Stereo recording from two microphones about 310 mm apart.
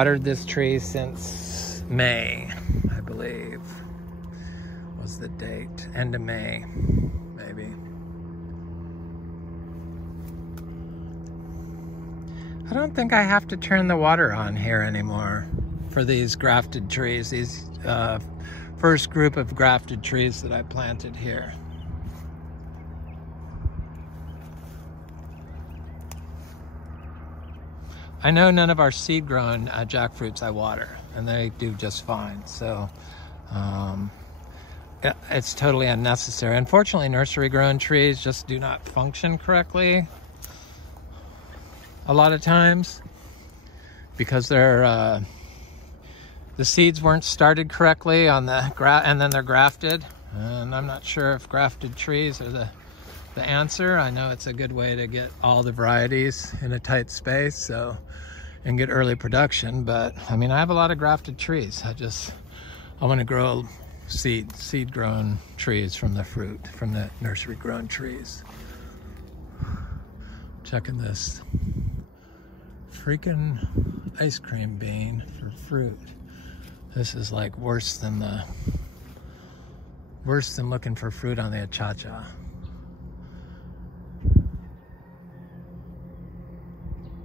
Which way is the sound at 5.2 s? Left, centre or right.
Centre.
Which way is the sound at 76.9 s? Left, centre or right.
Centre.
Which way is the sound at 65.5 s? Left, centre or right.
Centre.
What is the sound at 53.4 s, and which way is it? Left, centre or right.
Speech, centre.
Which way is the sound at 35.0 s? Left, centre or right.
Centre.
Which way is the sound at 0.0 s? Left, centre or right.
Centre.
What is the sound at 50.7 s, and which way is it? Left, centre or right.
Speech, centre.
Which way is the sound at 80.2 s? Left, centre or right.
Centre.